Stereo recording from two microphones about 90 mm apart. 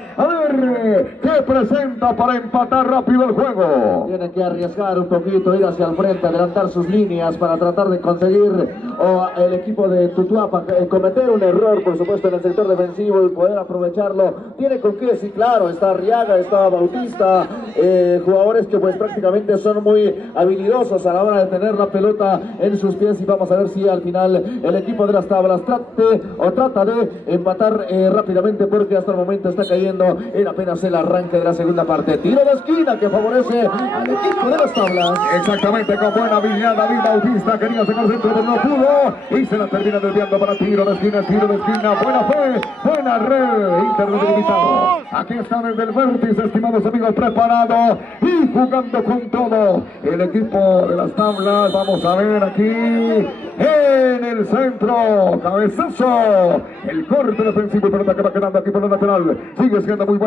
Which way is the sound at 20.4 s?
15° left (ahead or behind).